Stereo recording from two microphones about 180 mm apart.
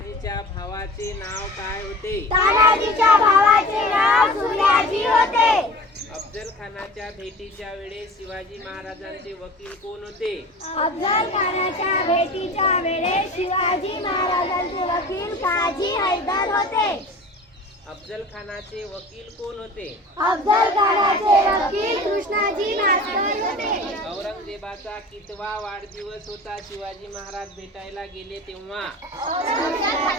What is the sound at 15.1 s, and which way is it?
Children playing, 15° left (ahead or behind).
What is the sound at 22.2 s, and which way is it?
A child's voice, 50° right (ahead or behind).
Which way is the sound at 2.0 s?
15° left (ahead or behind).